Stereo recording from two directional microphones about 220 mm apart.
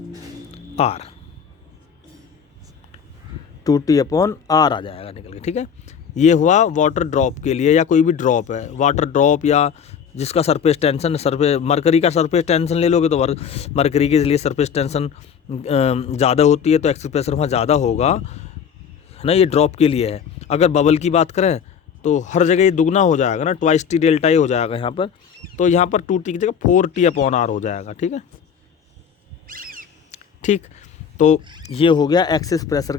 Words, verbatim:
Are, to T upon are आ जाएगा निकल के, ठीक है। ये हुआ वाटर ड्रॉप के लिए, या कोई भी ड्रॉप है, वाटर ड्रॉप या जिसका सरफेस टेंशन, सरफेस मरकरी का सरफेस टेंशन ले लोगे तो मरकरी के लिए सरफेस टेंशन ज़्यादा होती है तो एक्सेस प्रेशर वहाँ ज़्यादा होगा, है ना। ये ड्रॉप के लिए है। अगर बबल की बात करें तो हर जगह ये दुगना हो जाएगा ना, ट्वाइस टी डेल्टा ए हो जाएगा यहाँ पर, तो यहाँ पर टू टी की जगह फोर टी अपॉन आर हो जाएगा, ठीक है। ठीक, तो ये हो गया एक्सेस प्रेशर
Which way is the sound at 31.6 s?
25° left (ahead or behind).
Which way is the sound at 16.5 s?
30° left (ahead or behind).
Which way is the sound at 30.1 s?
30° left (ahead or behind).